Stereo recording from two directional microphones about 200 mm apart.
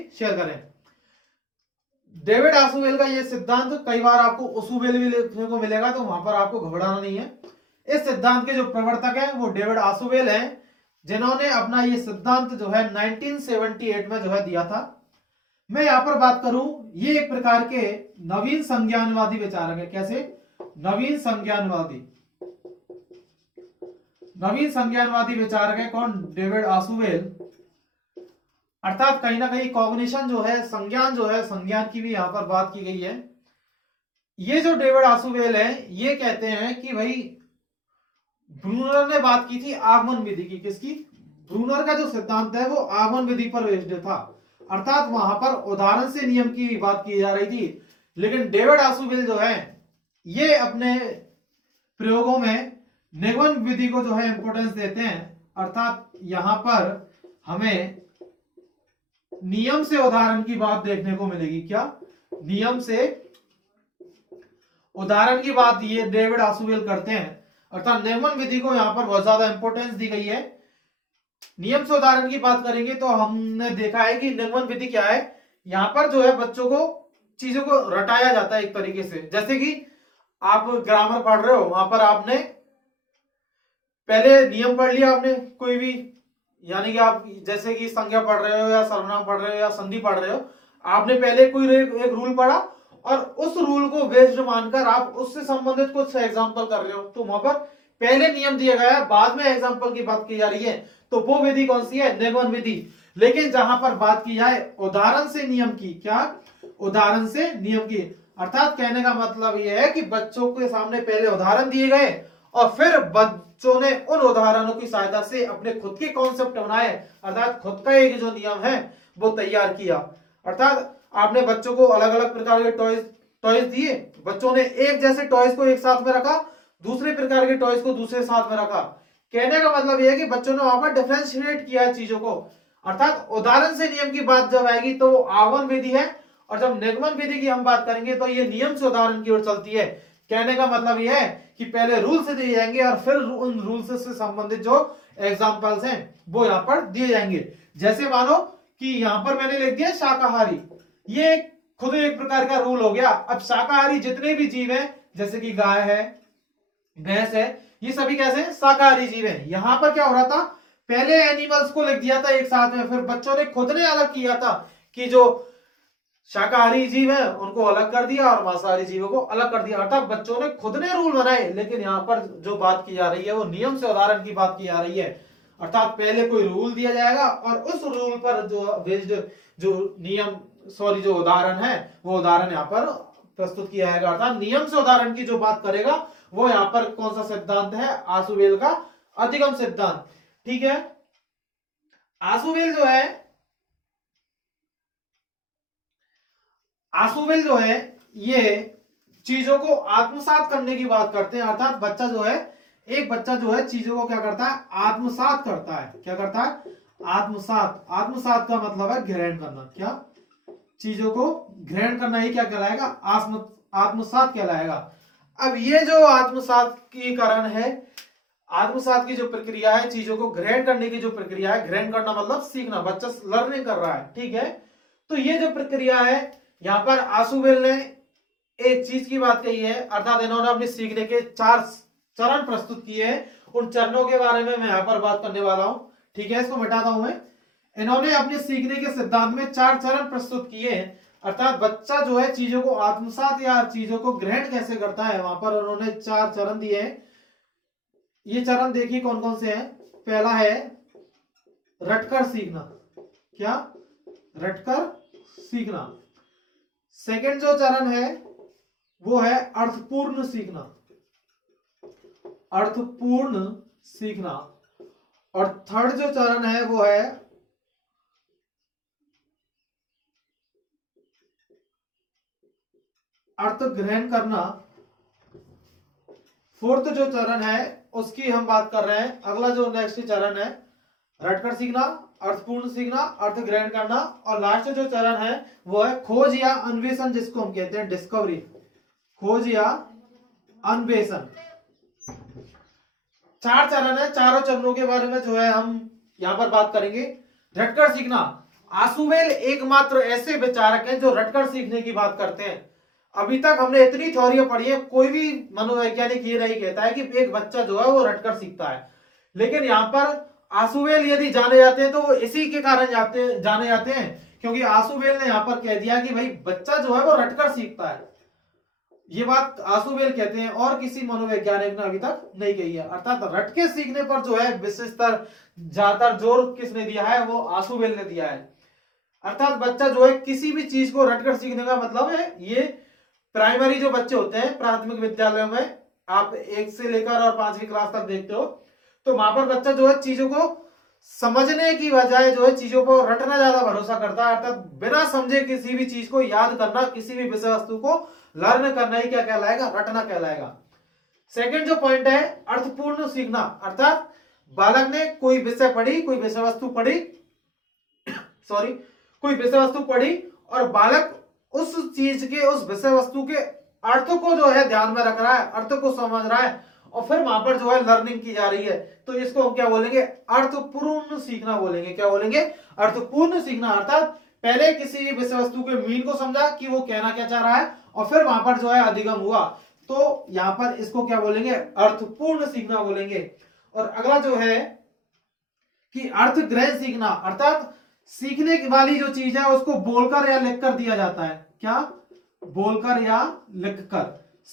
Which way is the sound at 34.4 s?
15° right (ahead or behind).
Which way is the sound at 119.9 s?
10° left (ahead or behind).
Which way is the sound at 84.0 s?
10° left (ahead or behind).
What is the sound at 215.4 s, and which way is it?
Speech, 10° right (ahead or behind).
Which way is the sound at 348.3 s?
15° left (ahead or behind).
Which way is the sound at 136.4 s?
5° left (ahead or behind).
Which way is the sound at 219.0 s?
20° left (ahead or behind).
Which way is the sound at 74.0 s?
10° right (ahead or behind).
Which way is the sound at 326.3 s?
5° left (ahead or behind).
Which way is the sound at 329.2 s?
10° left (ahead or behind).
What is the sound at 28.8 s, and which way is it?
Speech, 10° right (ahead or behind).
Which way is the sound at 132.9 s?
Centre (ahead or behind).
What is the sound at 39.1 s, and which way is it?
A woman's voice, 25° right (ahead or behind).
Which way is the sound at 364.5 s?
10° left (ahead or behind).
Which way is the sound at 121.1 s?
15° left (ahead or behind).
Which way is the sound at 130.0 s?
15° left (ahead or behind).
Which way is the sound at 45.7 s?
15° right (ahead or behind).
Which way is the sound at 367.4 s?
10° left (ahead or behind).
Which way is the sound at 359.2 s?
5° left (ahead or behind).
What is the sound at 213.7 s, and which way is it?
Speech, 15° right (ahead or behind).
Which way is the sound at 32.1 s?
20° right (ahead or behind).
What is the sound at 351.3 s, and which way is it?
Speech, 5° left (ahead or behind).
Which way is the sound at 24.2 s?
10° left (ahead or behind).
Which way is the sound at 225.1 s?
10° left (ahead or behind).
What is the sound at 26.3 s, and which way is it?
Speech, 5° right (ahead or behind).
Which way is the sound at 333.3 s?
15° left (ahead or behind).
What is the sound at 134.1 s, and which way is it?
Speech, 10° left (ahead or behind).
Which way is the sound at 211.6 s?
15° right (ahead or behind).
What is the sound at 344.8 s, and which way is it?
A man's voice, 10° left (ahead or behind).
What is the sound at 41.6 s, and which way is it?
Speech, 15° right (ahead or behind).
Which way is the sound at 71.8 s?
25° right (ahead or behind).